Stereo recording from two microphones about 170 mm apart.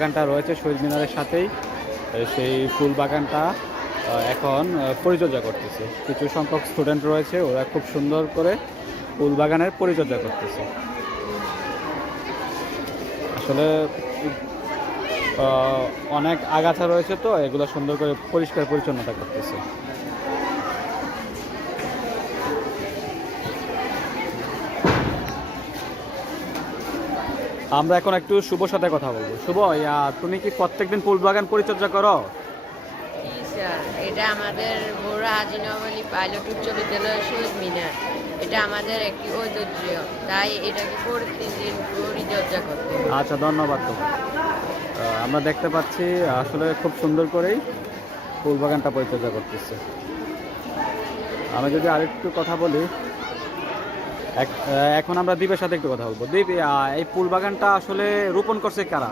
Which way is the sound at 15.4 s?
5° left (ahead or behind).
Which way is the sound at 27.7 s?
5° left (ahead or behind).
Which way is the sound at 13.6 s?
Centre (ahead or behind).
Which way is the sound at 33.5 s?
10° right (ahead or behind).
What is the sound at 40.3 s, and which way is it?
Speech, 5° right (ahead or behind).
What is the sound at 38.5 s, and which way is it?
Speech, 5° right (ahead or behind).